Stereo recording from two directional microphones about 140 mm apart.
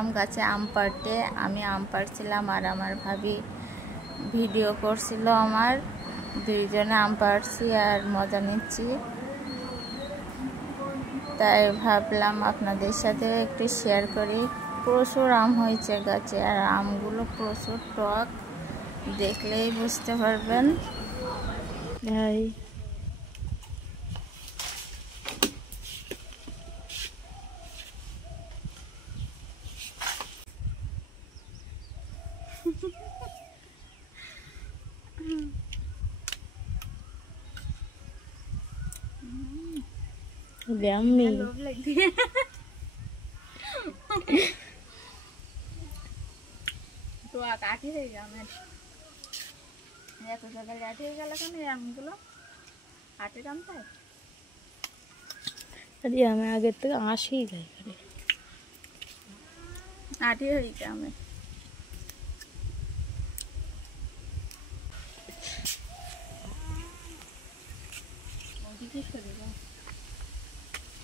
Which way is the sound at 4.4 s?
15° right (ahead or behind).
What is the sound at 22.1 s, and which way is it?
Speech, 15° left (ahead or behind).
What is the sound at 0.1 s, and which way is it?
Speech, 20° right (ahead or behind).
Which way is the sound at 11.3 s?
20° right (ahead or behind).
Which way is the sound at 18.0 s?
20° right (ahead or behind).